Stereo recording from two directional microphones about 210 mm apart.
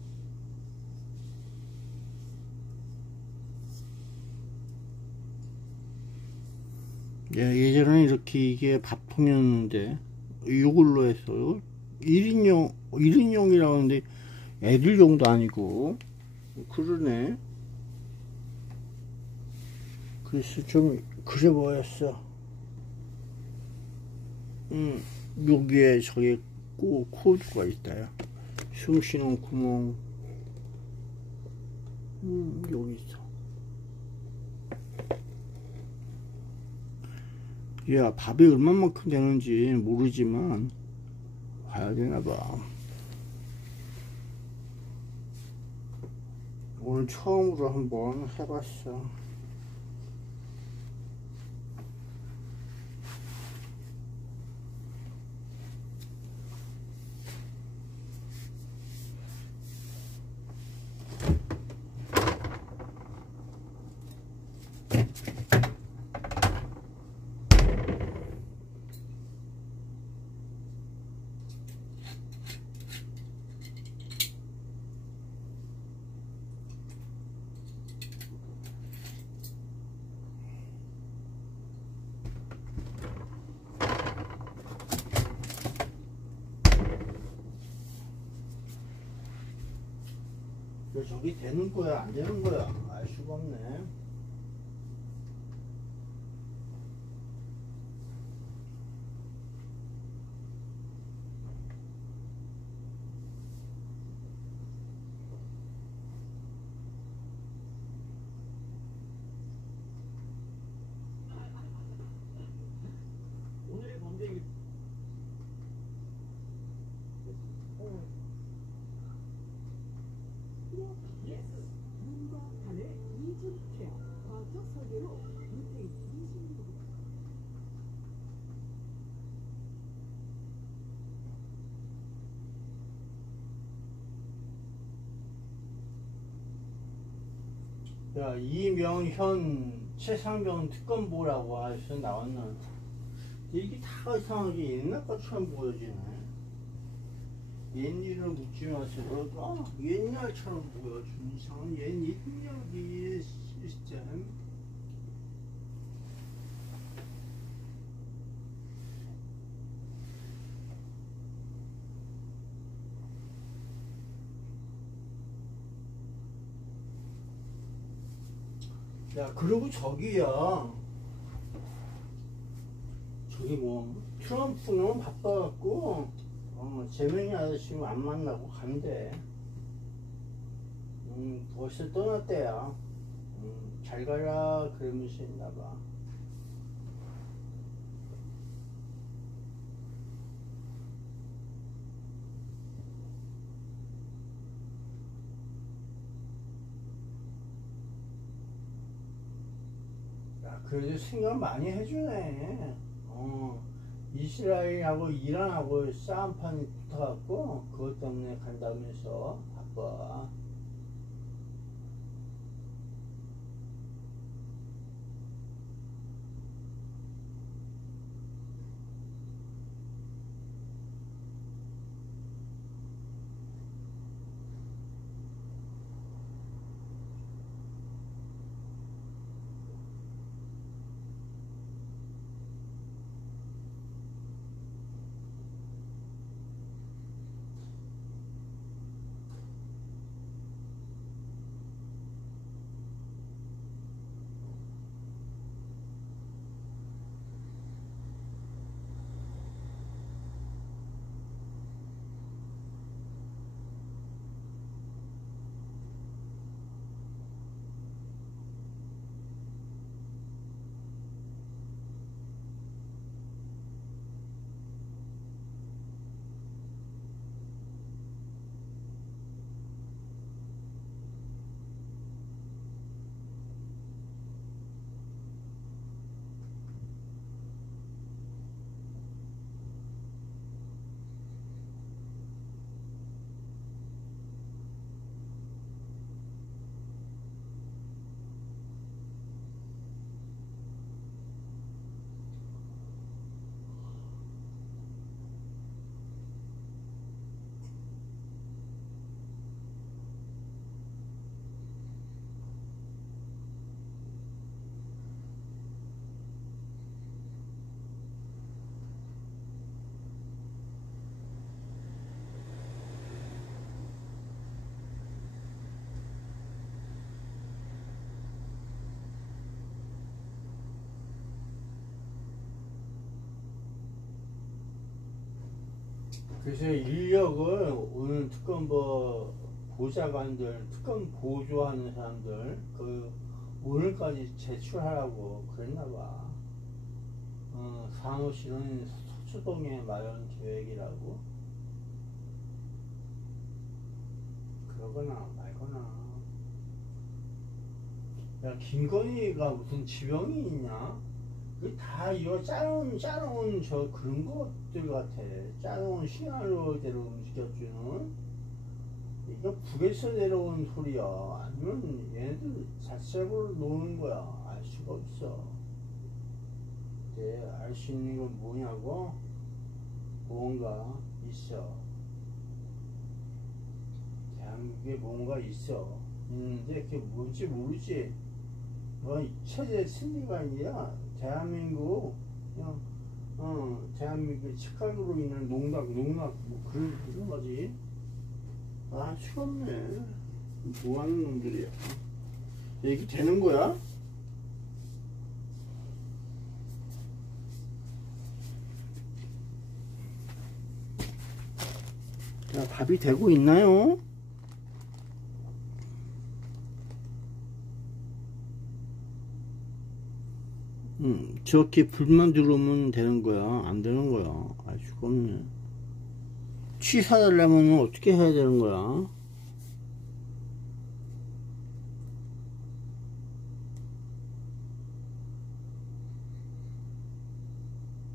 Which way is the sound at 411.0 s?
35° left (ahead or behind).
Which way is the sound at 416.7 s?
45° left (ahead or behind).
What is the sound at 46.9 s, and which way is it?
Speech, 15° left (ahead or behind).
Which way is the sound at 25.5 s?
45° left (ahead or behind).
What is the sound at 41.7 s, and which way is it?
Speech, 40° left (ahead or behind).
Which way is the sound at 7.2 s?
45° left (ahead or behind).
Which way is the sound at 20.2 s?
25° left (ahead or behind).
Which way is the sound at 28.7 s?
35° left (ahead or behind).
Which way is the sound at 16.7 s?
5° left (ahead or behind).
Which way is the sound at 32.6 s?
20° left (ahead or behind).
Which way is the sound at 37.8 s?
35° left (ahead or behind).